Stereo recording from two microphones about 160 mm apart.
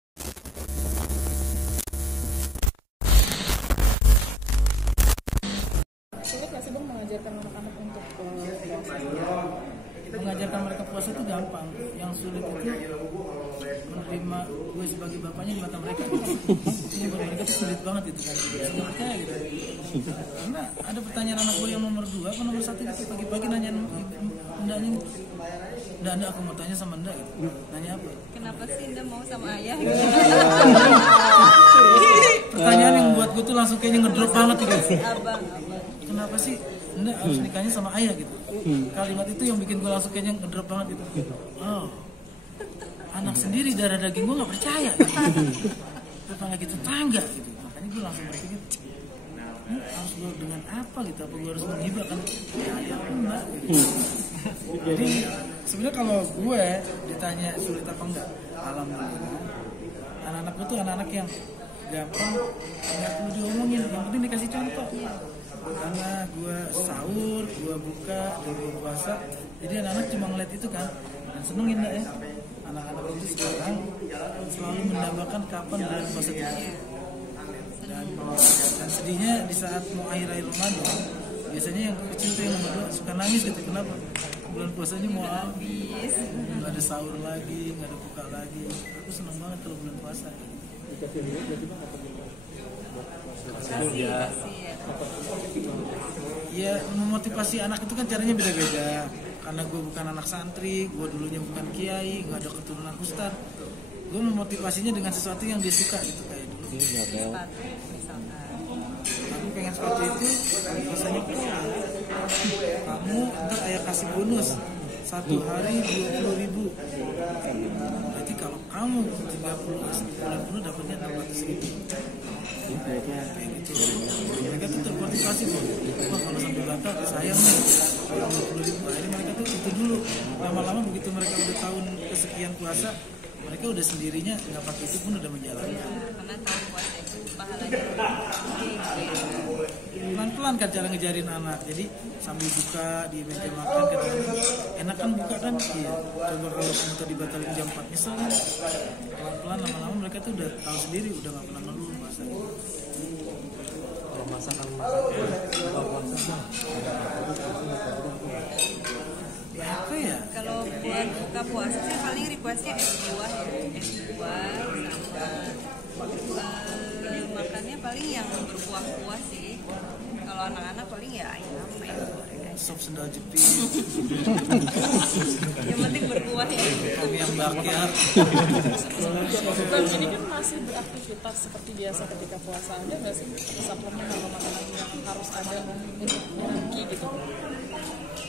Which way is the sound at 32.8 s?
10° right (ahead or behind).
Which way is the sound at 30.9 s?
35° right (ahead or behind).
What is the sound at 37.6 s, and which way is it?
A man's voice, 10° right (ahead or behind).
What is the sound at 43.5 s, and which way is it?
A man's voice, 10° right (ahead or behind).